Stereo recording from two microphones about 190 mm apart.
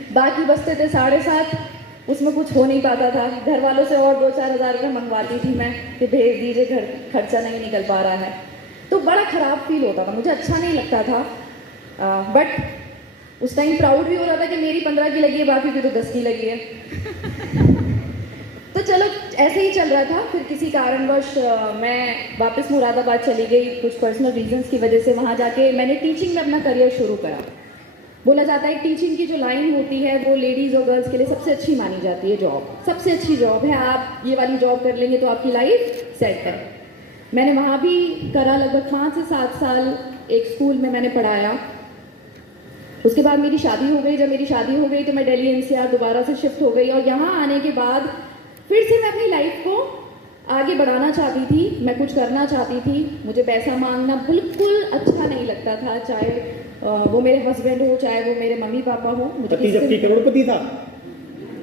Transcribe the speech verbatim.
बाकी बचते थे साढ़े सात, उसमें कुछ हो नहीं पाता था। घर वालों से और दो चार हज़ार रुपये मंगवाती थी मैं कि भेज दीजिए, घर खर्चा नहीं निकल पा रहा है। तो बड़ा ख़राब फील होता था, मुझे अच्छा नहीं लगता था। बट उस टाइम प्राउड भी हो रहा था कि मेरी पंद्रह की लगी है, बाकी की तो दस की लगी है। तो चलो ऐसे ही चल रहा था। फिर किसी कारणवश मैं वापस मुरादाबाद चली गई, कुछ पर्सनल रीजंस की वजह से। वहाँ जाके मैंने टीचिंग में अपना करियर शुरू करा। बोला जाता है टीचिंग की जो लाइन होती है वो लेडीज़ और गर्ल्स के लिए सबसे अच्छी मानी जाती है जॉब, सबसे अच्छी जॉब है। आप ये वाली जॉब कर लेंगे तो आपकी लाइफ सेट है। मैंने वहाँ भी करा, लगभग पाँच से सात साल एक स्कूल में मैंने पढ़ाया। उसके बाद मेरी शादी हो गई। जब मेरी शादी हो गई तो मैं दिल्ली एन सी आर दोबारा से शिफ्ट हो गई, और यहाँ आने के बाद फिर से मैं अपनी लाइफ को आगे बढ़ाना चाहती थी, मैं कुछ करना चाहती थी। मुझे पैसा मांगना बिल्कुल अच्छा नहीं लगता था, चाहे वो मेरे हस्बैंड हो, चाहे वो मेरे मम्मी पापा हो। मुझे जबकि करोड़पति था।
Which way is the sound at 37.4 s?
45° right (ahead or behind).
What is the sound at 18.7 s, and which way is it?
A woman's voice, 40° right (ahead or behind).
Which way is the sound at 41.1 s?
45° right (ahead or behind).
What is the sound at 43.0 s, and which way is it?
A woman's voice, 45° right (ahead or behind).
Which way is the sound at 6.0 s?
35° right (ahead or behind).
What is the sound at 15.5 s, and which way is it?
Speech, 50° right (ahead or behind).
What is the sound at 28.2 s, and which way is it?
A woman's voice, 45° right (ahead or behind).